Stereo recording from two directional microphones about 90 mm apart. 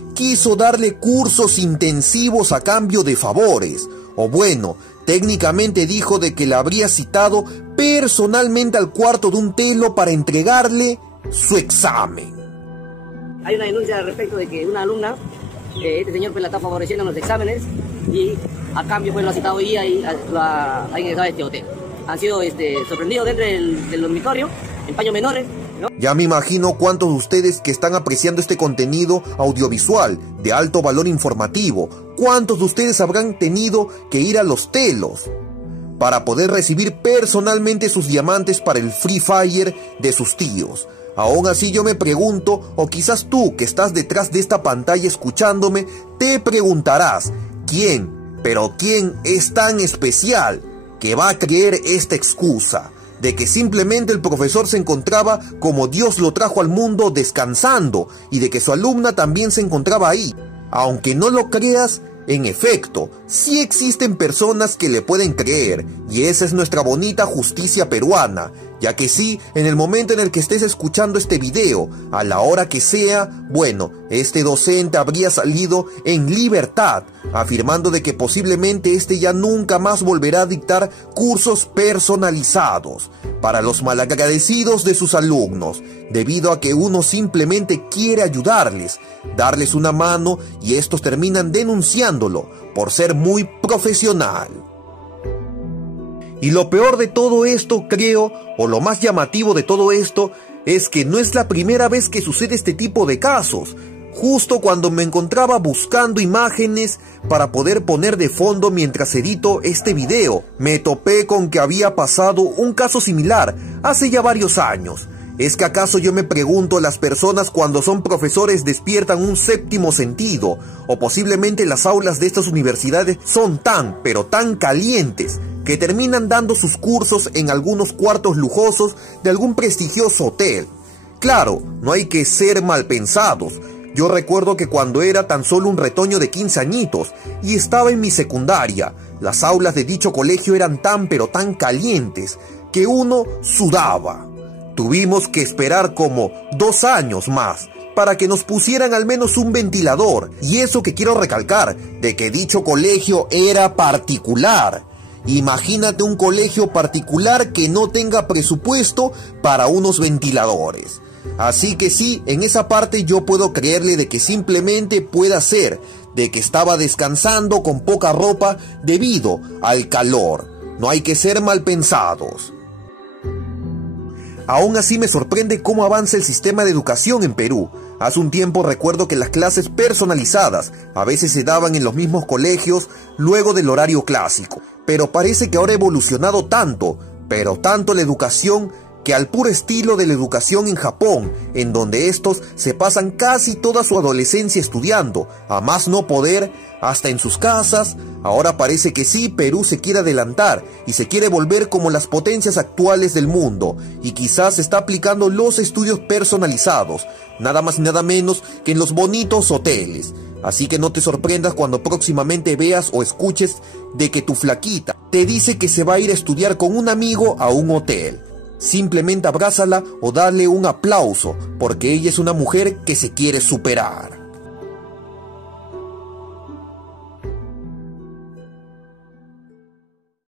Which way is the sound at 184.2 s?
40° right (ahead or behind).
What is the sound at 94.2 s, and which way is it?
Speech, 60° right (ahead or behind).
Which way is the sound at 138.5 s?
35° right (ahead or behind).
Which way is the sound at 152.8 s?
60° right (ahead or behind).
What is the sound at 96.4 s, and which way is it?
Speech, 15° right (ahead or behind).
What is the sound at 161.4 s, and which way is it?
Speech, 50° right (ahead or behind).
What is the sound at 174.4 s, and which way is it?
Speech, 30° right (ahead or behind).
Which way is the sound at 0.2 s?
50° right (ahead or behind).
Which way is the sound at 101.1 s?
25° right (ahead or behind).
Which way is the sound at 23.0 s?
Centre (ahead or behind).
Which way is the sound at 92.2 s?
50° right (ahead or behind).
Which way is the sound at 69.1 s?
45° right (ahead or behind).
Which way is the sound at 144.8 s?
25° right (ahead or behind).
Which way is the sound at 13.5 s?
15° left (ahead or behind).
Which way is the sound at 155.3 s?
60° right (ahead or behind).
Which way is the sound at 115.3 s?
35° right (ahead or behind).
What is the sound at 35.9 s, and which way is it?
A man's voice, 45° right (ahead or behind).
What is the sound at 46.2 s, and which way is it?
Speech, 45° right (ahead or behind).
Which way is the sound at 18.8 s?
5° left (ahead or behind).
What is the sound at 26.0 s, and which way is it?
Music, 40° right (ahead or behind).